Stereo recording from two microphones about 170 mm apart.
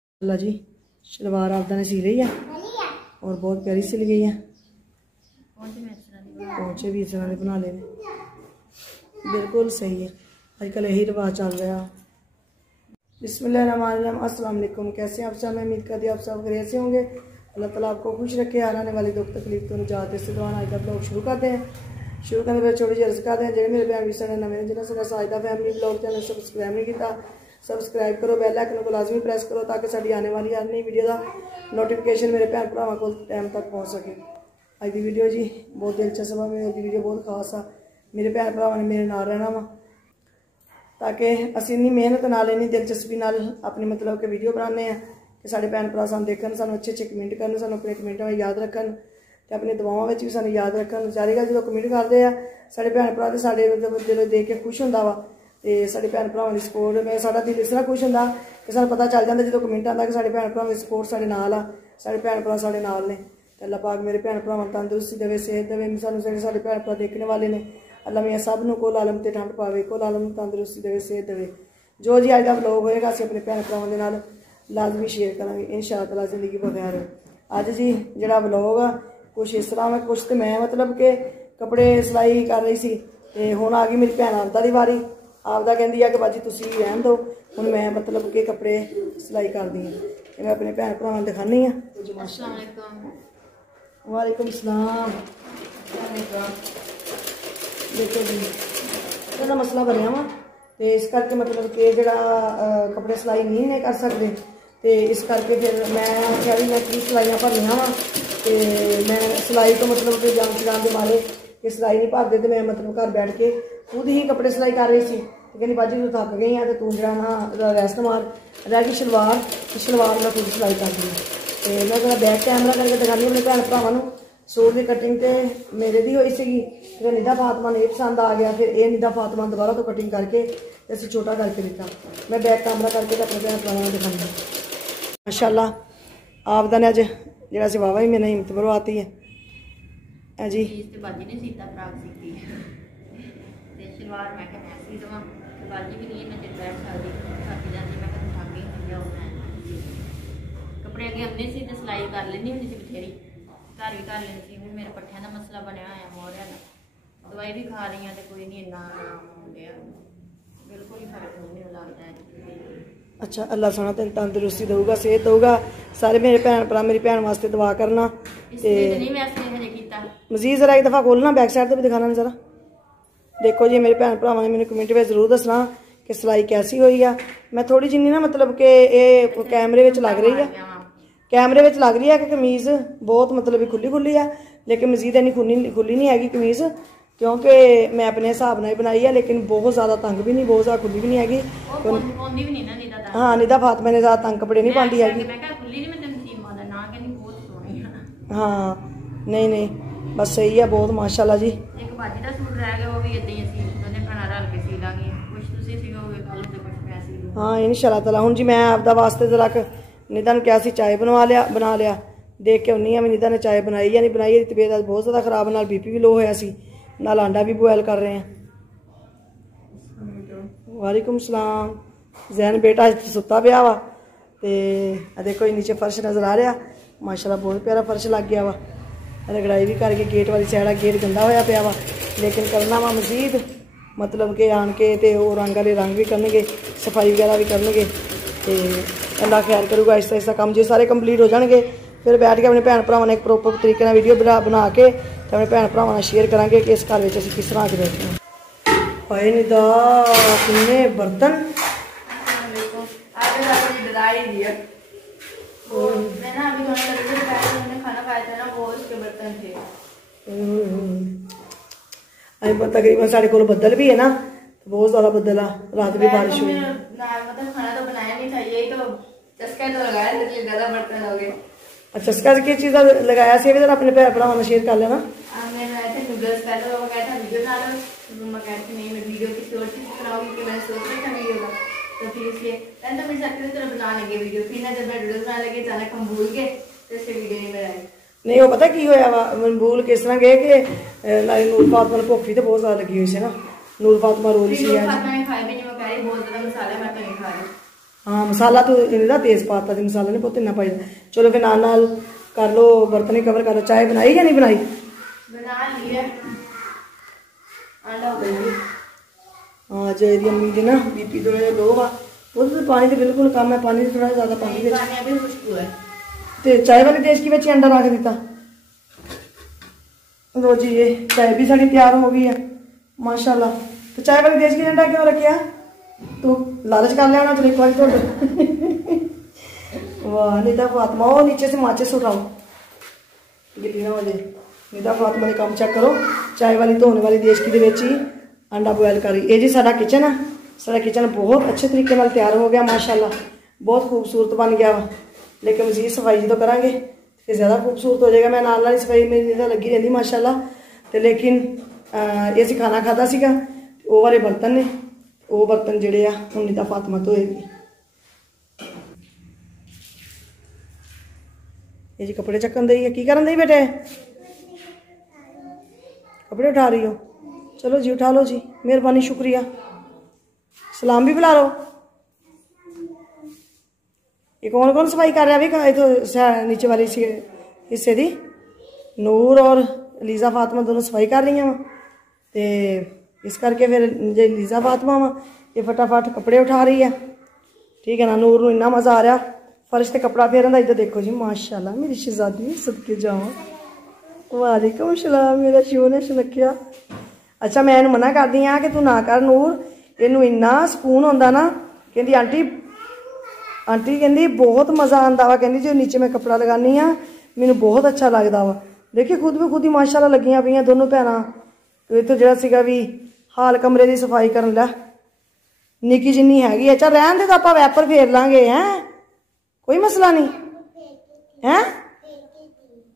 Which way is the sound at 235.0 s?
5° left (ahead or behind).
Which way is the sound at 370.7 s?
Centre (ahead or behind).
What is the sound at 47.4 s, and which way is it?
Speech, 20° left (ahead or behind).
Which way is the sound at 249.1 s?
Centre (ahead or behind).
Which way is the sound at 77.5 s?
10° left (ahead or behind).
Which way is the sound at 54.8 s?
15° left (ahead or behind).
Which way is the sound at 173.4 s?
Centre (ahead or behind).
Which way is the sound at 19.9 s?
5° left (ahead or behind).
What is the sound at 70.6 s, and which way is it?
A woman's voice, 10° left (ahead or behind).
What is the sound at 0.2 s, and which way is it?
Speech, 10° right (ahead or behind).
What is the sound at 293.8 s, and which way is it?
Speech, 5° left (ahead or behind).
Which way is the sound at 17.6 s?
5° left (ahead or behind).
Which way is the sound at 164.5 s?
Centre (ahead or behind).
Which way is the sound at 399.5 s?
5° right (ahead or behind).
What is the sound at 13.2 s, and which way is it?
A woman's voice, 20° left (ahead or behind).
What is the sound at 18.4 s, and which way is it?
Speech, 20° left (ahead or behind).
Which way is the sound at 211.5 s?
5° left (ahead or behind).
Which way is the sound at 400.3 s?
5° right (ahead or behind).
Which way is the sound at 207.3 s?
Centre (ahead or behind).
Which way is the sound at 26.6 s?
15° left (ahead or behind).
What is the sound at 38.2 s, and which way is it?
A woman's voice, 15° left (ahead or behind).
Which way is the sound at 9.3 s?
15° right (ahead or behind).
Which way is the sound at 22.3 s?
15° left (ahead or behind).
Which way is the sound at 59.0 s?
25° left (ahead or behind).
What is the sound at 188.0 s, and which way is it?
A woman's voice, centre (ahead or behind).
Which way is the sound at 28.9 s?
5° left (ahead or behind).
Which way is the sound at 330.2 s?
10° right (ahead or behind).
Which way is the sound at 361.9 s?
Centre (ahead or behind).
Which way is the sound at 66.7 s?
15° left (ahead or behind).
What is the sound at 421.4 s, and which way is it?
A child's voice, centre (ahead or behind).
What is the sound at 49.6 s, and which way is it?
Speech, 10° left (ahead or behind).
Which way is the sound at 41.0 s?
20° left (ahead or behind).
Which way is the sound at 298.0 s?
10° left (ahead or behind).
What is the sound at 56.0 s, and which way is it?
Speech, 20° left (ahead or behind).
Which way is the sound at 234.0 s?
Centre (ahead or behind).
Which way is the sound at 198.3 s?
5° right (ahead or behind).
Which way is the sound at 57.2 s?
10° left (ahead or behind).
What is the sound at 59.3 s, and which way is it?
Speech, 10° left (ahead or behind).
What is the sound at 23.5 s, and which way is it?
A woman's voice, 25° left (ahead or behind).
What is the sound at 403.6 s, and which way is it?
A woman's voice, centre (ahead or behind).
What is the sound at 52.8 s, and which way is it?
Speech, 20° left (ahead or behind).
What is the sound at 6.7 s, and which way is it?
Speech, 10° right (ahead or behind).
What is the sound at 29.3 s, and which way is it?
A woman's voice, 25° left (ahead or behind).